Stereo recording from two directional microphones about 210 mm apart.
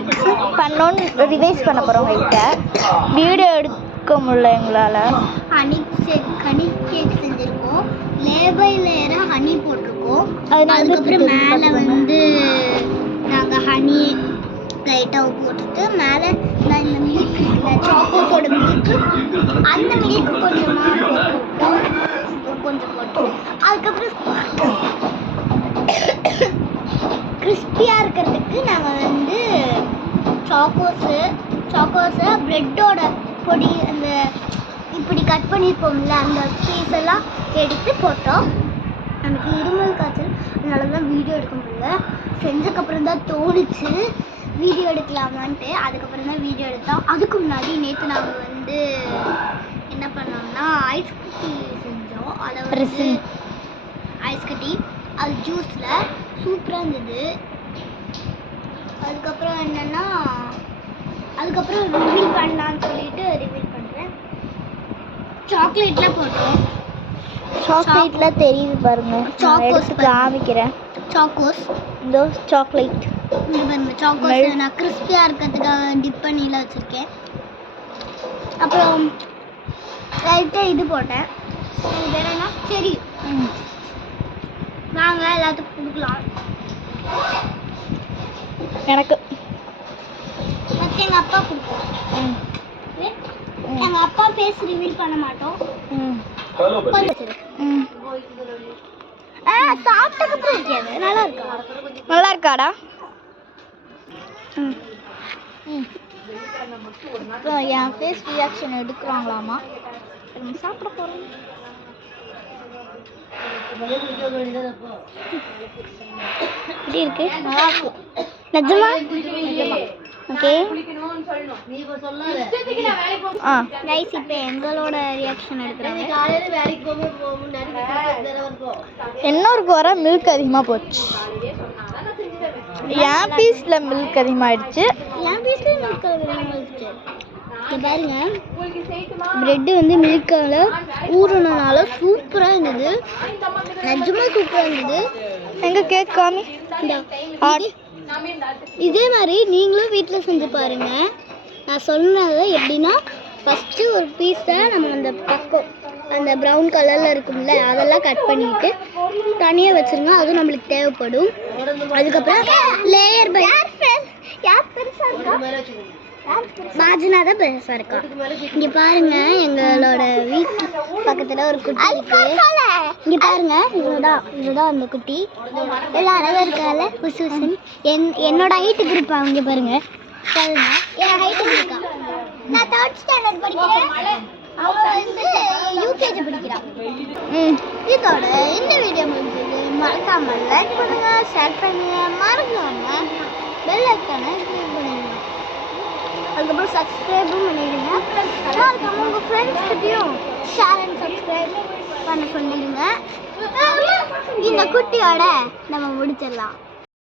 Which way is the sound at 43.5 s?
10° left (ahead or behind).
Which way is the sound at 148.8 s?
40° left (ahead or behind).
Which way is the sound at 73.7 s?
60° left (ahead or behind).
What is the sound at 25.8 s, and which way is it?
Cough, 35° left (ahead or behind).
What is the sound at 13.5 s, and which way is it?
Child singing, 45° left (ahead or behind).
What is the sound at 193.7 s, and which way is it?
A child's voice, 15° left (ahead or behind).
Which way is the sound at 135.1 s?
20° left (ahead or behind).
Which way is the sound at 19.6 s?
25° left (ahead or behind).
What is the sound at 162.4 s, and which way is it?
Speech, 30° left (ahead or behind).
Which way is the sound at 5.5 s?
45° left (ahead or behind).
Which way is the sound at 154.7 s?
30° left (ahead or behind).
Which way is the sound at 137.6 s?
25° left (ahead or behind).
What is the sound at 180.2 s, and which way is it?
Speech, 55° right (ahead or behind).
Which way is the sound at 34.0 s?
30° left (ahead or behind).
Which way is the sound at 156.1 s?
40° left (ahead or behind).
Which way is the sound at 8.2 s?
40° left (ahead or behind).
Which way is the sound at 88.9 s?
30° left (ahead or behind).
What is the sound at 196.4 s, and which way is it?
A child's voice, 10° left (ahead or behind).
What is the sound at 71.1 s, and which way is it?
Child singing, 60° left (ahead or behind).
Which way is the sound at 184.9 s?
15° left (ahead or behind).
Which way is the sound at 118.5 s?
5° right (ahead or behind).